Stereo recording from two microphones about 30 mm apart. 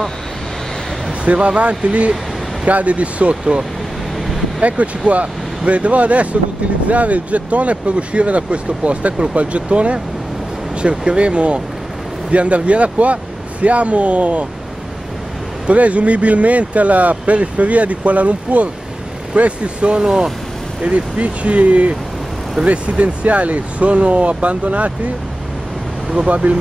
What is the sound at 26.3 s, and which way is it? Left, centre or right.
Speech, right.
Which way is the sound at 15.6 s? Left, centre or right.
Right.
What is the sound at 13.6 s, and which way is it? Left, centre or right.
Speech, right.